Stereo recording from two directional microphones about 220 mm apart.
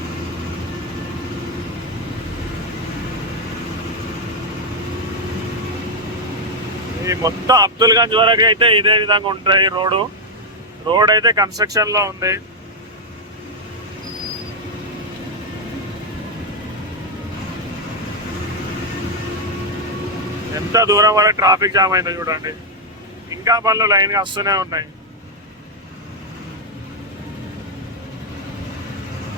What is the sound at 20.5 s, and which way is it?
Speech, 15° right (ahead or behind).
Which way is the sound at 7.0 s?
15° right (ahead or behind).